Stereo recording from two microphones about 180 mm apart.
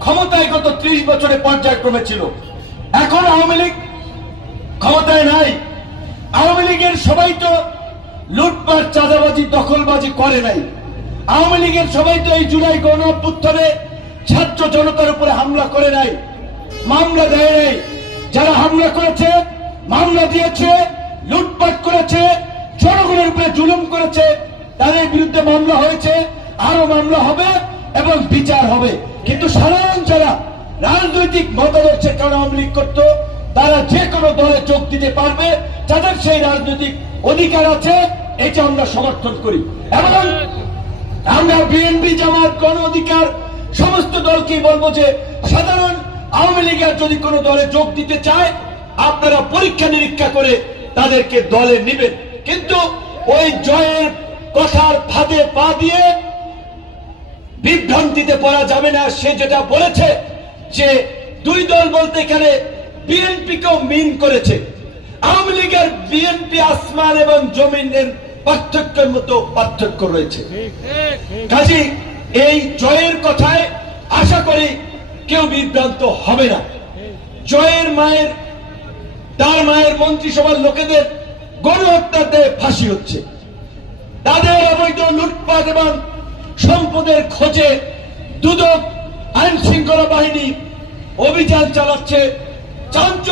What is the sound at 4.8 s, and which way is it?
A man's voice, 25° right (ahead or behind).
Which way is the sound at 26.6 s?
25° right (ahead or behind).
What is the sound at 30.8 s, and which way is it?
A man's voice, 25° right (ahead or behind).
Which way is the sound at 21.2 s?
25° right (ahead or behind).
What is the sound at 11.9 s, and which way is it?
A man's voice, 25° right (ahead or behind).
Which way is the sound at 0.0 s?
25° right (ahead or behind).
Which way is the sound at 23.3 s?
25° right (ahead or behind).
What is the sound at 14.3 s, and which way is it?
A man's voice, 25° right (ahead or behind).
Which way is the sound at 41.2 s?
25° right (ahead or behind).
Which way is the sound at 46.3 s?
25° right (ahead or behind).